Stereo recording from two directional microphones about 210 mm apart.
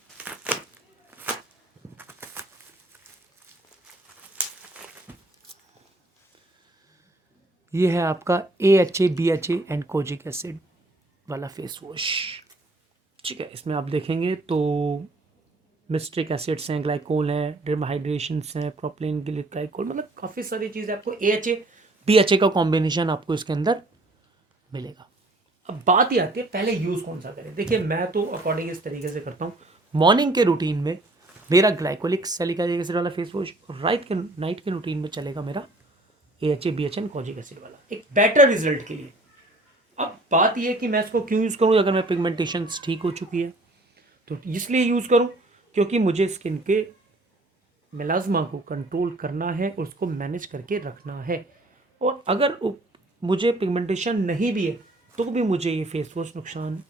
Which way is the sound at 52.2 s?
25° right (ahead or behind).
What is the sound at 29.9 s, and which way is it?
Speech, 20° right (ahead or behind).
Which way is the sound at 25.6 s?
35° right (ahead or behind).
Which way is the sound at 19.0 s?
30° right (ahead or behind).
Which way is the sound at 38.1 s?
35° right (ahead or behind).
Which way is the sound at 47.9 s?
40° right (ahead or behind).